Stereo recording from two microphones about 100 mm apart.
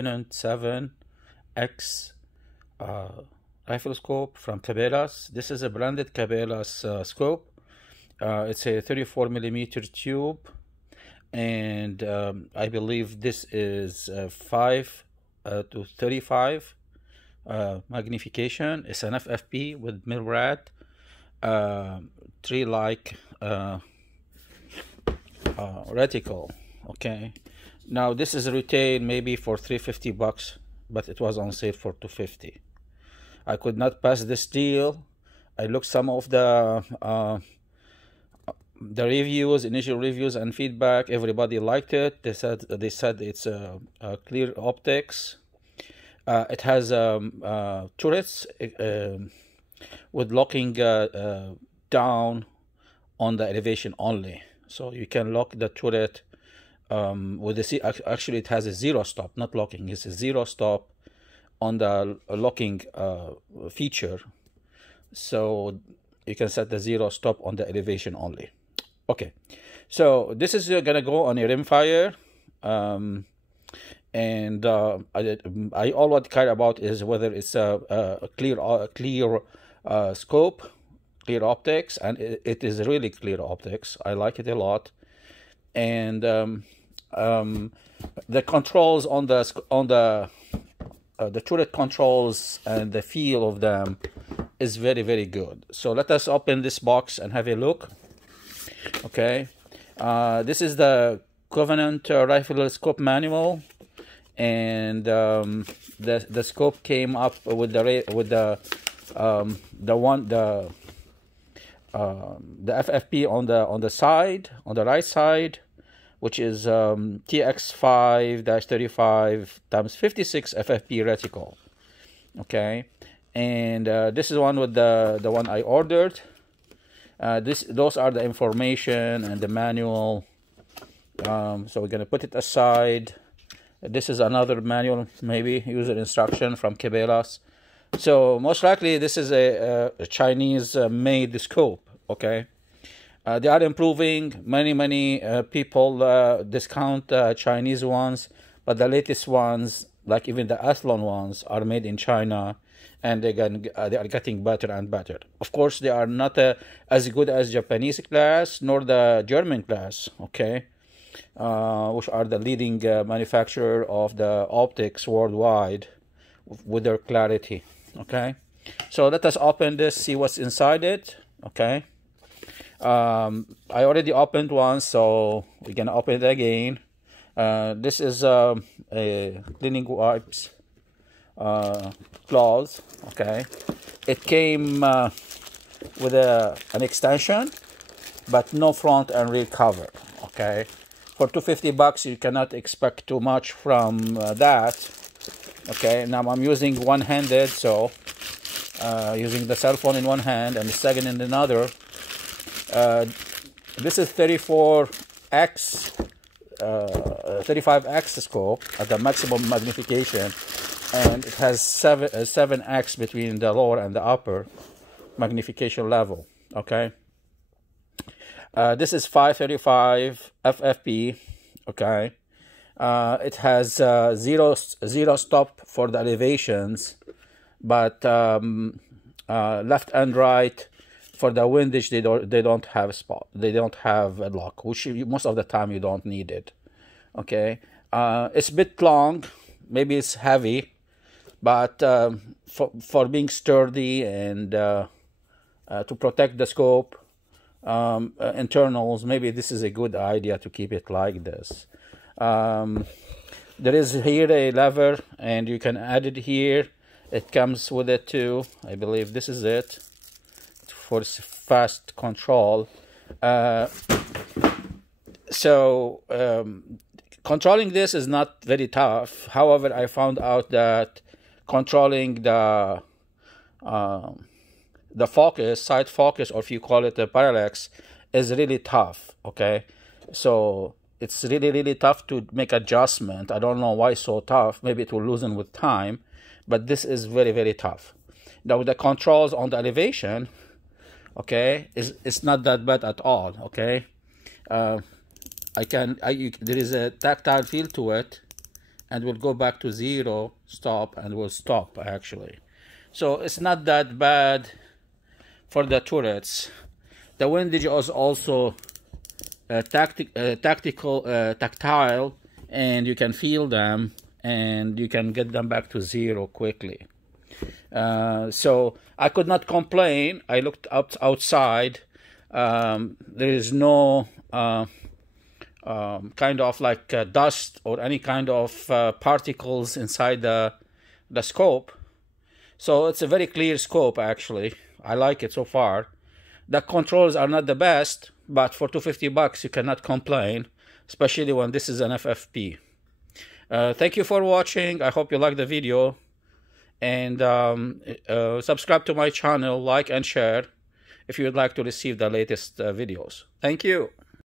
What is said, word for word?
seven X uh, rifle scope from Cabela's. This is a branded Cabela's uh, scope. Uh, it's a thirty-four millimeter tube, and um, I believe this is uh, five uh, to thirty-five uh, magnification. It's an F F P with MILRAD, uh, tree-like uh, uh, reticle. Okay, now this is retail maybe for three hundred fifty bucks, but it was on sale for two hundred fifty. I could not pass this deal. I looked some of the uh, the reviews, initial reviews and feedback. Everybody liked it. They said they said it's a, a clear optics. Uh, it has um, uh, turrets uh, with locking uh, uh, down on the elevation only, so you can lock the turret um, with the actually it has a zero stop, not locking. It's a zero stop on the locking uh, feature, so you can set the zero stop on the elevation only. Okay, so this is uh, gonna go on a rimfire, um, and uh, I, I all what care about is whether it's a, a clear, a clear uh, scope, clear optics, and it, it is really clear optics. I like it a lot, and um, um, the controls on the on the uh, the turret controls and the feel of them is very very good. So let us open this box and have a look. Okay, uh, this is the Covenant uh, rifle scope manual, and um, the the scope came up with the with the um, the one the uh, the F F P on the on the side on the right side, which is um, T X five thirty-five times fifty-six F F P reticle. Okay, and uh, this is one with the the one I ordered. Uh, this those are the information and the manual. Um, so we're gonna put it aside. This is another manual, maybe user instruction from Cabela's. So most likely this is a, a Chinese uh, made scope. Okay, uh, they are improving. Many many uh, people uh, discount uh, Chinese ones, but the latest ones, like even the Athlon ones, are made in China, and they can uh, they are getting better and better. Of course, they are not uh, as good as Japanese class nor the German class. Okay, uh, which are the leading uh, manufacturer of the optics worldwide with their clarity. Okay, so let us open this, see what's inside it. Okay, um, I already opened one, so we're gonna open it again. Uh, this is um, a cleaning wipes uh, claws. Okay, it came uh, with a, an extension, but no front and rear cover. Okay, for two hundred fifty bucks, you cannot expect too much from uh, that. Okay, now I'm using one-handed, so uh, using the cell phone in one hand and the second in another. Uh, this is thirty-four X, uh, thirty-five X scope at the maximum magnification, and it has seven uh, seven X between the lower and the upper magnification level. Okay, uh, this is five thirty-five F F P. Okay, uh, it has uh, zero zero stop for the elevations, but um, uh, left and right. For the windage, they don't they don't have a spot. They don't have a lock, which you, most of the time you don't need it. Okay, uh, it's a bit long, maybe it's heavy, but um, for for being sturdy and uh, uh, to protect the scope um, uh, internals, maybe this is a good idea to keep it like this. Um, there is here a lever, and you can add it here. It comes with it too. I believe this is it. For fast control. Uh, so um, controlling this is not very tough. However, I found out that controlling the uh, the focus, side focus, or if you call it a parallax, is really tough. Okay, so it's really really tough to make adjustment. I don't know why it's so tough. Maybe it will loosen with time, but this is very very tough. Now with the controls on the elevation, okay, it's, it's not that bad at all. Okay, uh, I can I you, there is a tactile feel to it, and we'll go back to zero, stop, and we'll stop actually. So it's not that bad for the turrets. The windage is also uh, tactic uh, tactical uh, tactile, and you can feel them, and you can get them back to zero quickly. Uh, so I could not complain. I looked up outside. Um, there is no uh, um, kind of like uh, dust or any kind of uh, particles inside the the scope. So it's a very clear scope actually. I like it so far. The controls are not the best, but for two hundred fifty bucks you cannot complain, especially when this is an F F P. Uh, thank you for watching. I hope you liked the video. And um, uh, subscribe to my channel, like and share if you would like to receive the latest uh, videos. Thank you.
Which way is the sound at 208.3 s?
35° left (ahead or behind).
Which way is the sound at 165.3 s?
15° left (ahead or behind).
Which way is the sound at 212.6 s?
10° left (ahead or behind).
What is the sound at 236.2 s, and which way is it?
Speech, 10° left (ahead or behind).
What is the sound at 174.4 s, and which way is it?
Speech, 25° left (ahead or behind).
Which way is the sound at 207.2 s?
25° left (ahead or behind).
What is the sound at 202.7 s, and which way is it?
Speech, 20° left (ahead or behind).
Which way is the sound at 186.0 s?
30° left (ahead or behind).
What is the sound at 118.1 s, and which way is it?
Speech, 10° left (ahead or behind).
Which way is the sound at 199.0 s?
15° left (ahead or behind).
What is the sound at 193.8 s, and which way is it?
Speech, 25° left (ahead or behind).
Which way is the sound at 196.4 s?
15° left (ahead or behind).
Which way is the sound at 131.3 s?
20° left (ahead or behind).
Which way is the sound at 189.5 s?
20° left (ahead or behind).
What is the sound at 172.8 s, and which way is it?
Speech, 15° left (ahead or behind).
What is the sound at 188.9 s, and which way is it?
Speech, 35° left (ahead or behind).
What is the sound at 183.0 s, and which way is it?
Speech, 10° left (ahead or behind).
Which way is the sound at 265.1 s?
Centre (ahead or behind).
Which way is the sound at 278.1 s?
15° left (ahead or behind).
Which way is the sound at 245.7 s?
30° left (ahead or behind).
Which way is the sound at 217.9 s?
20° left (ahead or behind).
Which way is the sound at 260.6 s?
15° left (ahead or behind).